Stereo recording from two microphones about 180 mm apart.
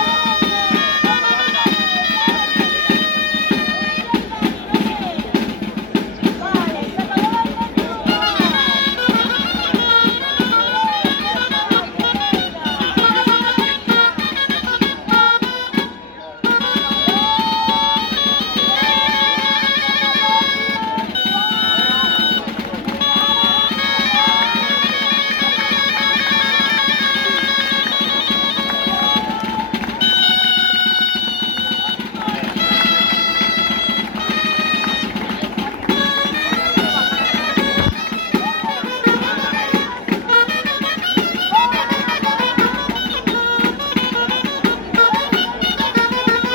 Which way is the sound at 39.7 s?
55° right (ahead or behind).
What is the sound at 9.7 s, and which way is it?
Music, 55° right (ahead or behind).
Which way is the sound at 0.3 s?
55° right (ahead or behind).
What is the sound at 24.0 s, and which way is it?
Music, 55° right (ahead or behind).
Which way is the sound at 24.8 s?
55° right (ahead or behind).